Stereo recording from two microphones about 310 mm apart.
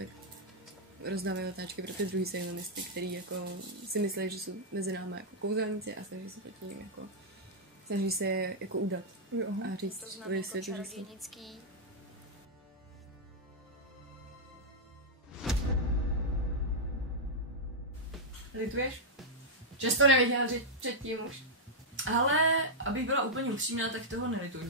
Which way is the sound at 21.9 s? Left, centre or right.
Right.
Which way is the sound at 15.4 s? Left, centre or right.
Centre.